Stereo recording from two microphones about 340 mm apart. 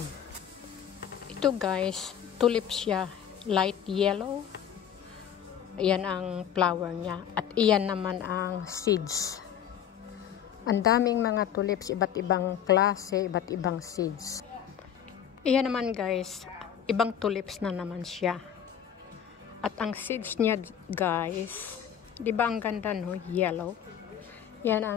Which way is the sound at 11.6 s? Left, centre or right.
Centre.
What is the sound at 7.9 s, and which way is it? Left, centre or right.
A woman's voice, centre.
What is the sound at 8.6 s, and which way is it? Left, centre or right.
Speech, centre.